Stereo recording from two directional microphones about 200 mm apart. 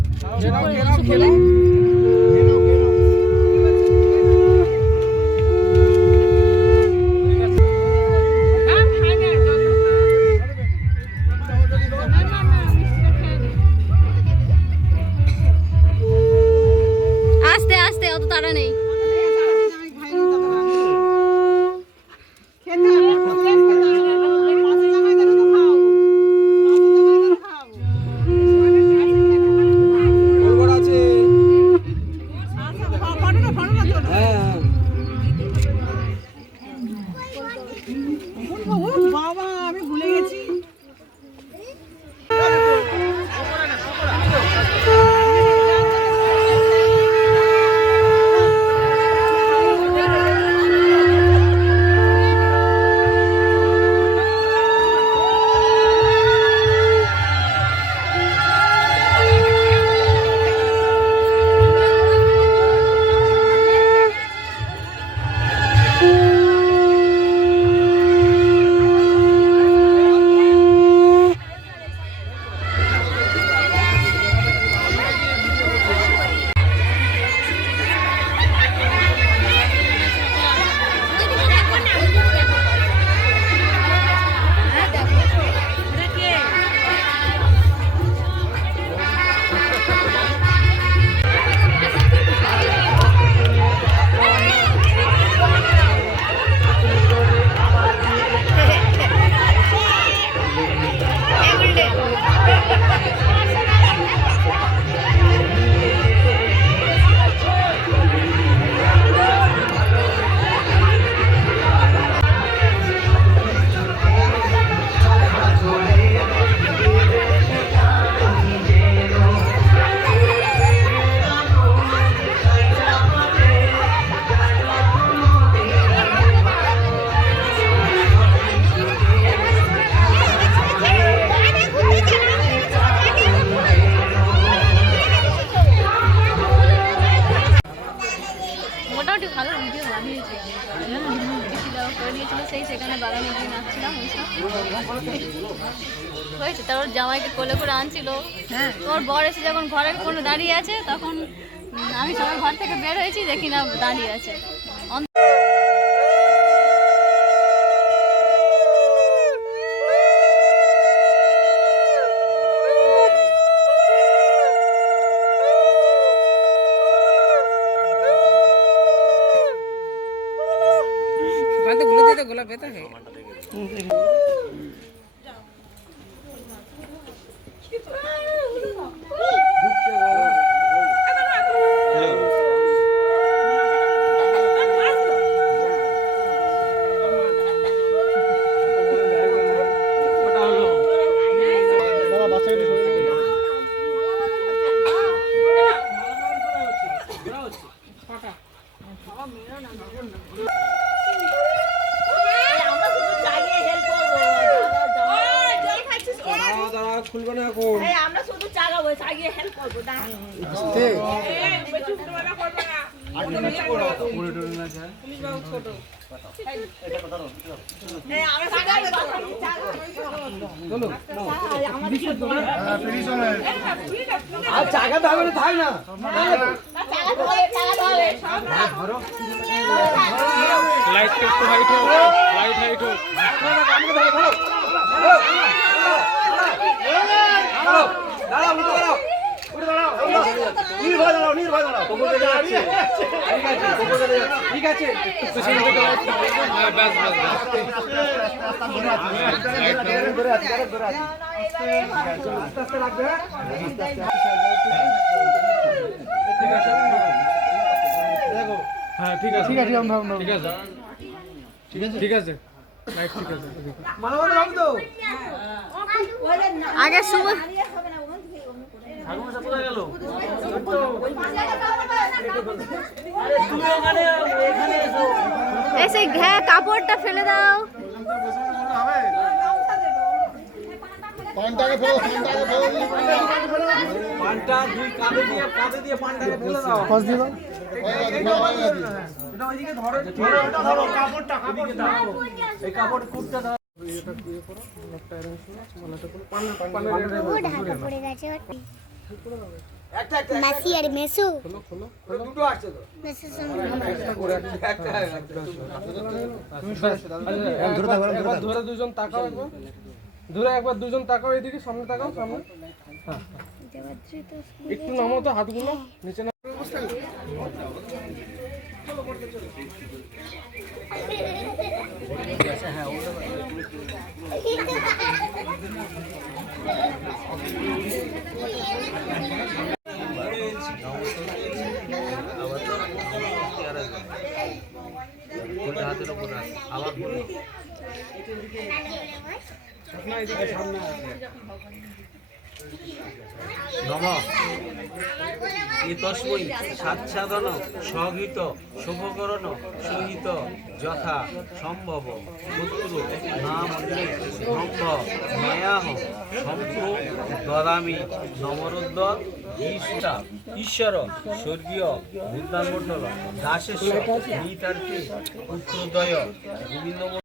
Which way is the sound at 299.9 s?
15° left (ahead or behind).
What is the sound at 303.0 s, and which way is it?
A woman's voice, 50° left (ahead or behind).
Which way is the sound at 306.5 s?
30° left (ahead or behind).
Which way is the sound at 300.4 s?
30° left (ahead or behind).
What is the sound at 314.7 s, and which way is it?
Speech, 40° left (ahead or behind).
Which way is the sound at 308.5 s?
25° left (ahead or behind).